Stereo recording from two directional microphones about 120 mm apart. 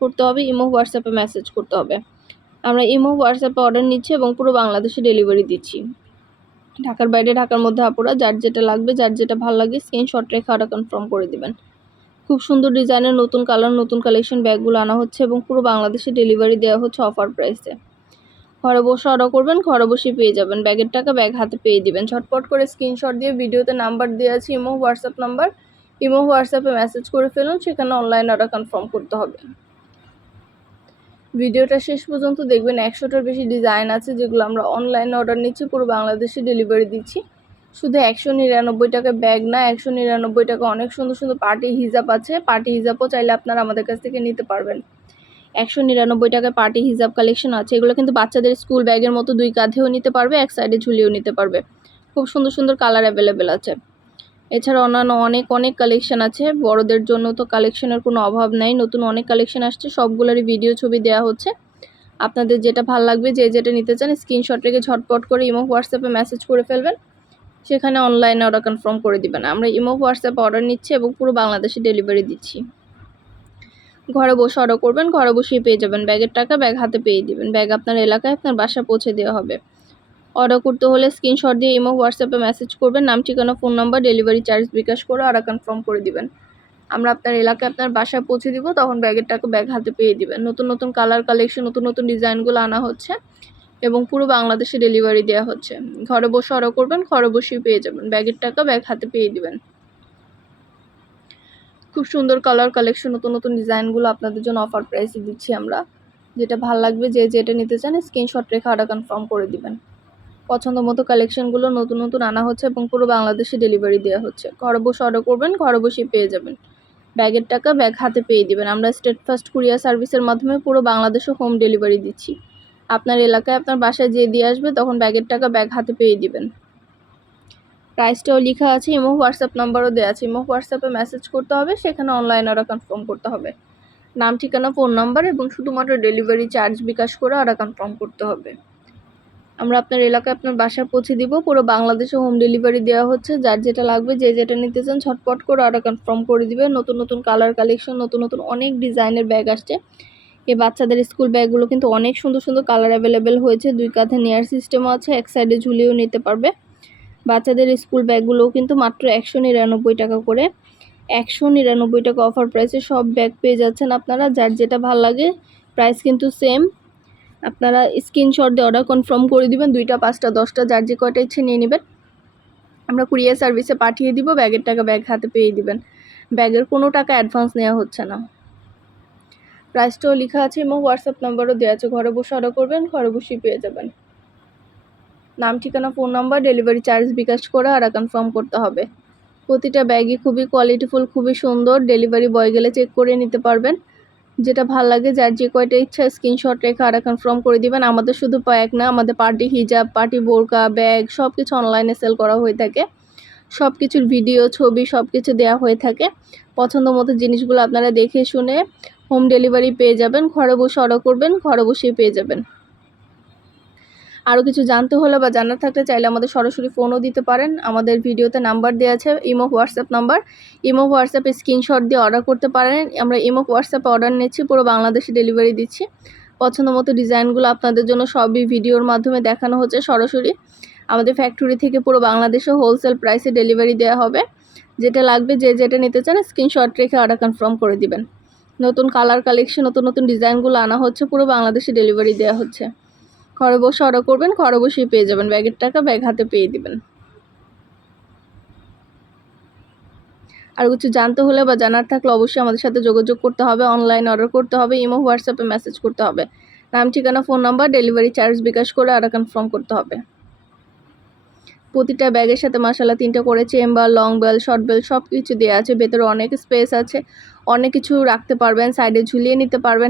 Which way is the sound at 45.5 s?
35° right (ahead or behind).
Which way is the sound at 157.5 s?
50° right (ahead or behind).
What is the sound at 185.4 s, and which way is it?
A woman's voice, 25° right (ahead or behind).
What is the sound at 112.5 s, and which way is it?
Speech, 30° right (ahead or behind).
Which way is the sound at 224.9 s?
35° right (ahead or behind).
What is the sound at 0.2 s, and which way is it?
Speech, 40° right (ahead or behind).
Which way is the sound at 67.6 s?
30° right (ahead or behind).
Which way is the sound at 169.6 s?
25° right (ahead or behind).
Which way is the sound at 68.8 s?
20° right (ahead or behind).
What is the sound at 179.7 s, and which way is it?
A woman's voice, 30° right (ahead or behind).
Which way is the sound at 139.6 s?
35° right (ahead or behind).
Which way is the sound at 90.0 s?
30° right (ahead or behind).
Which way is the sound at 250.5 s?
40° right (ahead or behind).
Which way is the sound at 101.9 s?
25° right (ahead or behind).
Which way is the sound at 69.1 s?
35° right (ahead or behind).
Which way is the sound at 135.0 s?
25° right (ahead or behind).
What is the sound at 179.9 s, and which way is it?
Speech, 25° right (ahead or behind).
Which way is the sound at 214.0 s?
40° right (ahead or behind).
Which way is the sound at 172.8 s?
25° right (ahead or behind).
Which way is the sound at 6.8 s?
35° right (ahead or behind).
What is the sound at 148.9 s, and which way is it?
Speech, 45° right (ahead or behind).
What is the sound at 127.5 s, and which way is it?
A woman's voice, 35° right (ahead or behind).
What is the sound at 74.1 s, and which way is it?
Speech, 35° right (ahead or behind).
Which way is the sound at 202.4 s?
30° right (ahead or behind).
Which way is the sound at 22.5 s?
25° right (ahead or behind).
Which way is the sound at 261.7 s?
35° right (ahead or behind).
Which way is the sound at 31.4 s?
25° right (ahead or behind).